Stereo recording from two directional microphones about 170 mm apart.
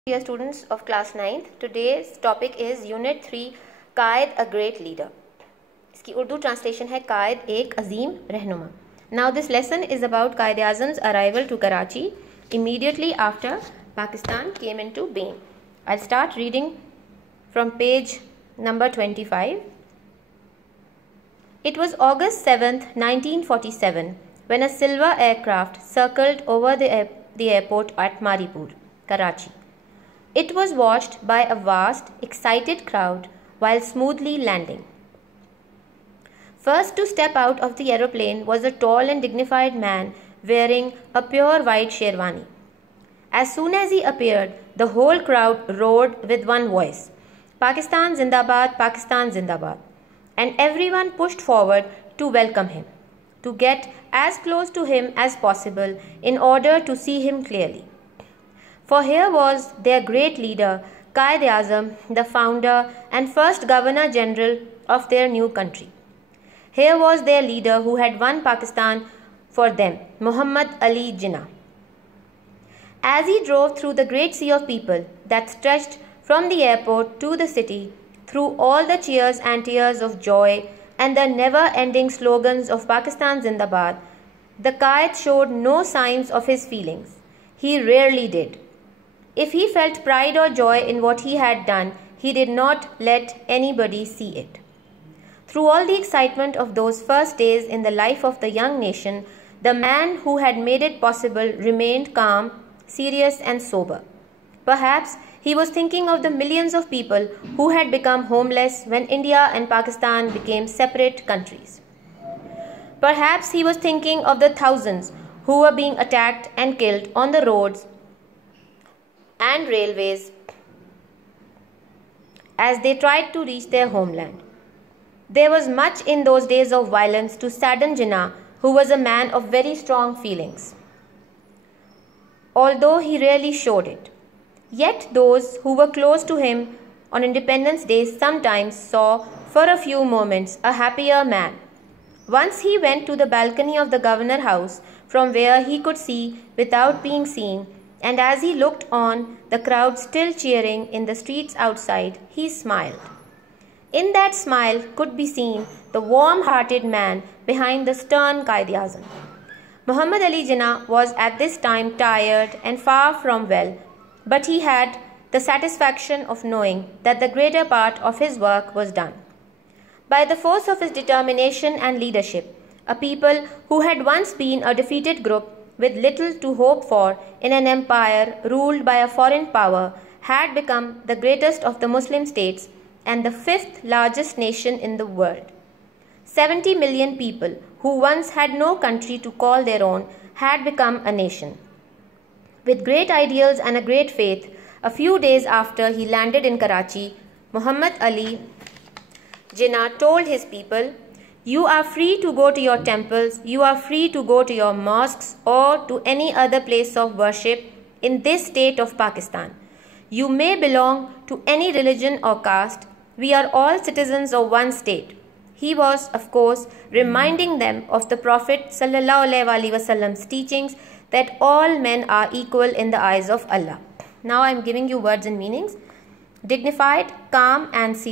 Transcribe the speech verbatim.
Dear students of class ninth, today's topic is Unit three, Qaid a great leader. इसकी Urdu translation है कायद एक अजीम रहनुमा. Now this lesson is about Quaid-e-Azam's arrival to Karachi immediately after Pakistan came into being. I'll start reading from page number twenty-five. It was August seventh, nineteen forty-seven, when a silver aircraft circled over the, air, the airport at Maripur, Karachi. It was watched by a vast, excited crowd while smoothly landing. First to step out of the aeroplane was a tall and dignified man wearing a pure white sherwani. As soon as he appeared, the whole crowd roared with one voice, "Pakistan Zindabad, Pakistan Zindabad," and everyone pushed forward to welcome him, to get as close to him as possible in order to see him clearly. For here was their great leader, Quaid-e-Azam, the founder and first Governor-General of their new country. Here was their leader who had won Pakistan for them, Muhammad Ali Jinnah. As he drove through the great sea of people that stretched from the airport to the city, through all the cheers and tears of joy and the never-ending slogans of Pakistan Zindabad, the Qaid showed no signs of his feelings. He rarely did. If he felt pride or joy in what he had done, he did not let anybody see it. Through all the excitement of those first days in the life of the young nation, the man who had made it possible remained calm, serious and sober. Perhaps he was thinking of the millions of people who had become homeless when India and Pakistan became separate countries. Perhaps he was thinking of the thousands who were being attacked and killed on the roads and railways as they tried to reach their homeland. There was much in those days of violence to sadden Jinnah, who was a man of very strong feelings, although he rarely showed it. Yet those who were close to him on Independence Day sometimes saw for a few moments a happier man. Once he went to the balcony of the Governor House, from where he could see without being seen, and as he looked on the crowd still cheering in the streets outside, he smiled. In that smile could be seen the warm-hearted man behind the stern Quaid-e-Azam. Muhammad Ali Jinnah was at this time tired and far from well, but he had the satisfaction of knowing that the greater part of his work was done. By the force of his determination and leadership, a people who had once been a defeated group with little to hope for in an empire ruled by a foreign power had become the greatest of the Muslim states and the fifth largest nation in the world. seventy million people who once had no country to call their own had become a nation. With great ideals and a great faith, a few days after he landed in Karachi, Muhammad Ali Jinnah told his people, "You are free to go to your temples, you are free to go to your mosques or to any other place of worship in this state of Pakistan. You may belong to any religion or caste. We are all citizens of one state." He was, of course, reminding them of the Prophet ﷺ's teachings that all men are equal in the eyes of Allah. Now I am giving you words and meanings. Dignified, calm and serious.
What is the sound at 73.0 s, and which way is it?
A woman's voice, 15° right (ahead or behind).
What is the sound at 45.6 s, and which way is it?
A woman's voice, 10° right (ahead or behind).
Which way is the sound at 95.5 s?
15° right (ahead or behind).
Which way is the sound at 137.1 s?
10° right (ahead or behind).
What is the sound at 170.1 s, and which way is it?
A woman's voice, 15° right (ahead or behind).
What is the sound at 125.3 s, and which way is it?
A woman's voice, 15° right (ahead or behind).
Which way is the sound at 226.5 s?
15° right (ahead or behind).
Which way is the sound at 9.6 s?
15° right (ahead or behind).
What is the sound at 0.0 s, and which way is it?
A woman's voice, 15° right (ahead or behind).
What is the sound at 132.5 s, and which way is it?
A woman's voice, 10° right (ahead or behind).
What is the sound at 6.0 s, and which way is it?
A woman's voice, 10° right (ahead or behind).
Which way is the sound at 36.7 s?
15° right (ahead or behind).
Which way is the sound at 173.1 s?
15° right (ahead or behind).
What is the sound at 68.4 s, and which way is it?
A woman's voice, 15° right (ahead or behind).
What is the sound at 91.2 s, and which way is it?
A woman's voice, 15° right (ahead or behind).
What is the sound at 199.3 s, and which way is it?
Speech, 15° right (ahead or behind).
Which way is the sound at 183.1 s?
15° right (ahead or behind).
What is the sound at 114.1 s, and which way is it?
A woman's voice, 10° right (ahead or behind).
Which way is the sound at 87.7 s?
15° right (ahead or behind).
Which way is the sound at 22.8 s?
10° right (ahead or behind).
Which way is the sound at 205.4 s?
10° right (ahead or behind).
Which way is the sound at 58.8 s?
15° right (ahead or behind).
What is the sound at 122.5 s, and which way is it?
A woman's voice, 15° right (ahead or behind).